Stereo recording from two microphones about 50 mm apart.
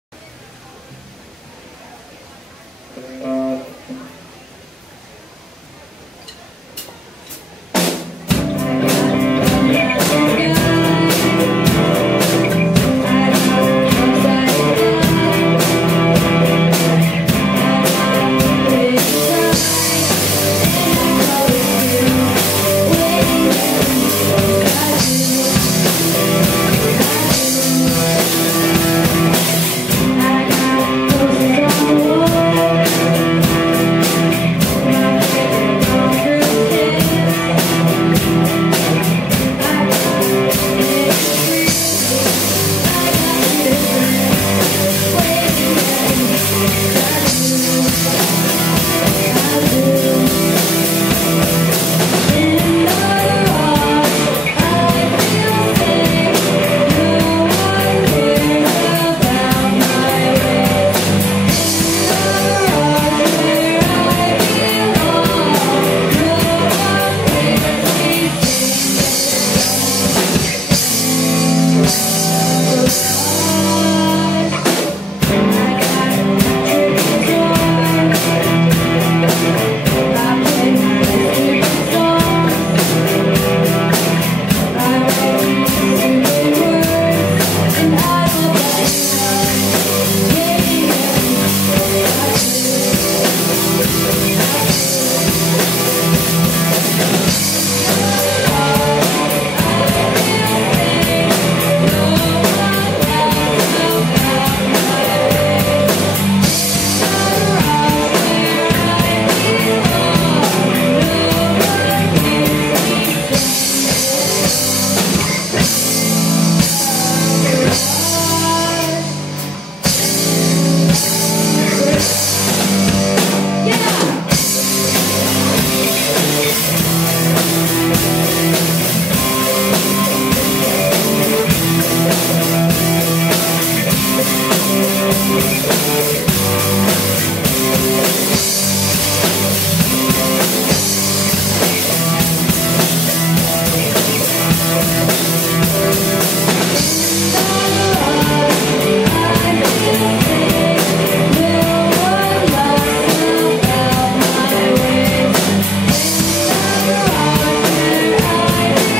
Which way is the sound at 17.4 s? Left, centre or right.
Left.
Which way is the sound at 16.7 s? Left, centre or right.
Centre.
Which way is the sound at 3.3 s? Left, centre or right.
Centre.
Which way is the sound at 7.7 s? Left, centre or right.
Centre.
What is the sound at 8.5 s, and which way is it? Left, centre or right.
Music, left.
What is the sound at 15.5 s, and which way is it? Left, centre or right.
Music, centre.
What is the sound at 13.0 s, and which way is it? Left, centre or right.
Music, left.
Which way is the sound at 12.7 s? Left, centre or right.
Centre.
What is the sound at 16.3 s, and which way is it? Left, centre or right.
Music, left.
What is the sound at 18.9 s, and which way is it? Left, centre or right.
Music, centre.